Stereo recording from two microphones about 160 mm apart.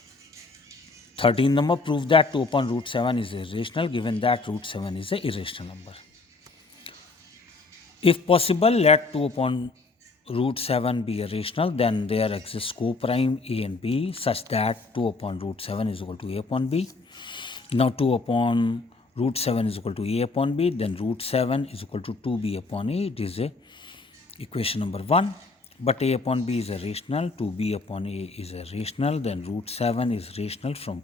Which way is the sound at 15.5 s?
35° left (ahead or behind).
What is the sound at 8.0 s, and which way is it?
Speech, 35° left (ahead or behind).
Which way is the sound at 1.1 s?
35° left (ahead or behind).